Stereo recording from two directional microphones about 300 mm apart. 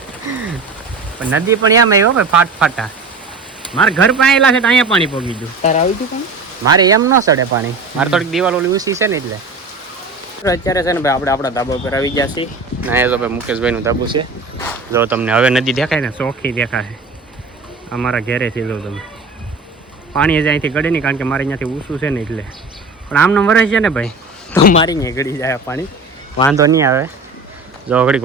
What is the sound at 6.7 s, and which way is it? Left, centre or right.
Speech, centre.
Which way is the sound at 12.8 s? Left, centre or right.
Centre.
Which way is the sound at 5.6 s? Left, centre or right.
Left.